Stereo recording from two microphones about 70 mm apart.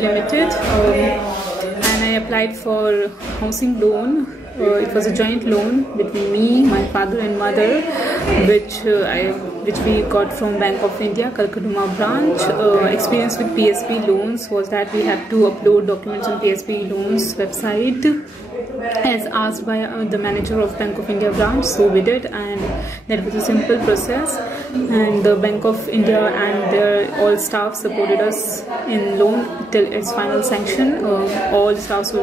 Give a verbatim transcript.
Limited, um, and I applied for housing loan. Uh, it was a joint loan between me, my father and mother, which uh, I which we got from Bank of India, Karkaruma branch. Uh, experience with P S B loans was that we had to upload documents on P S B loans website as asked by uh, the manager of Bank of India branch. So we did, and that was a simple process, and the Bank of India and their all staff supported us in loan till its final sanction. Uh, all staffs were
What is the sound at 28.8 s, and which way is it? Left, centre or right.
A woman's voice, left.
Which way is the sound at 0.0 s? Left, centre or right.
Left.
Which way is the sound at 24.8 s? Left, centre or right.
Left.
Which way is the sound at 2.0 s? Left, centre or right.
Left.